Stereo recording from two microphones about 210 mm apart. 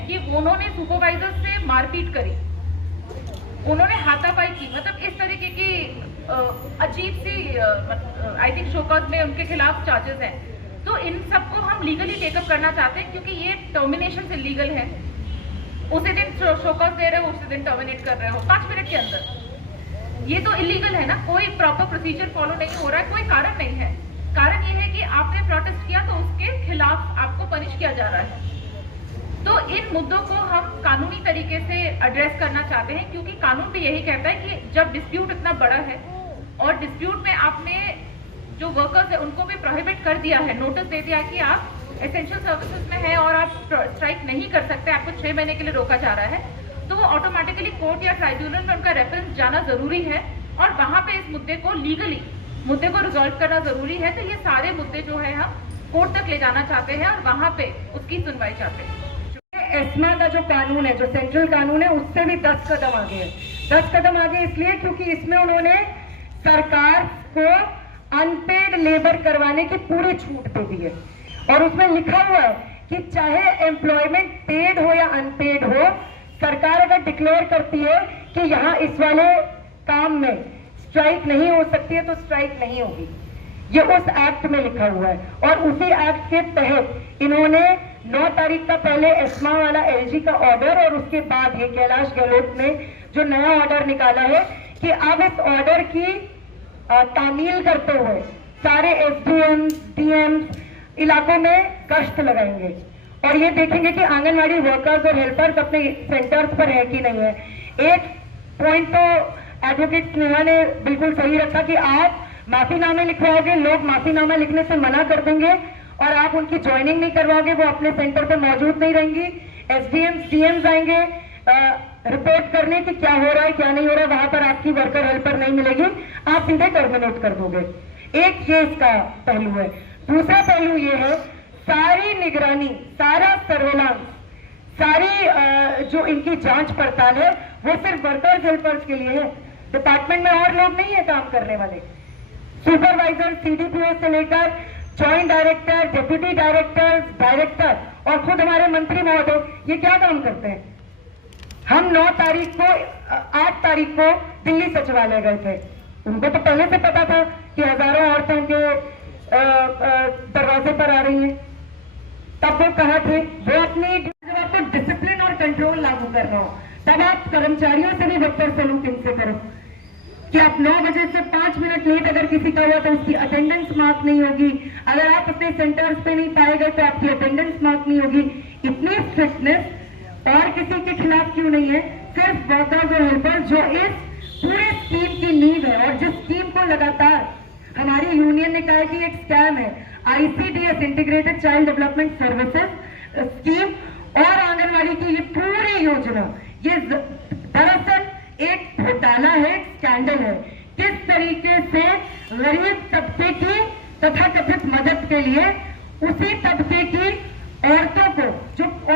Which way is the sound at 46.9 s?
50° right (ahead or behind).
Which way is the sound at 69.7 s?
50° right (ahead or behind).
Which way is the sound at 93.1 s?
55° right (ahead or behind).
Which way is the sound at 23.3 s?
50° right (ahead or behind).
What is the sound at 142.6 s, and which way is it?
Speech, 50° right (ahead or behind).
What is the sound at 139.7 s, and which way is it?
Speech, 55° right (ahead or behind).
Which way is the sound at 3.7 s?
55° right (ahead or behind).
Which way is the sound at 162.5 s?
50° right (ahead or behind).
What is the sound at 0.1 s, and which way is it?
A woman's voice, 55° right (ahead or behind).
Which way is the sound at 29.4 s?
55° right (ahead or behind).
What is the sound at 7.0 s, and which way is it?
A woman's voice, 55° right (ahead or behind).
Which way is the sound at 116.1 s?
50° right (ahead or behind).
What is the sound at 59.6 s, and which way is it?
A woman's voice, 50° right (ahead or behind).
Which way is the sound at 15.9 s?
55° right (ahead or behind).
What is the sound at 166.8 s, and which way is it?
A man's voice, 50° right (ahead or behind).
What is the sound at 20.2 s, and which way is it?
A woman's voice, 55° right (ahead or behind).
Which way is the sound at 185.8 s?
50° right (ahead or behind).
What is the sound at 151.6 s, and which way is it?
Speech, 50° right (ahead or behind).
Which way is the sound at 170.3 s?
50° right (ahead or behind).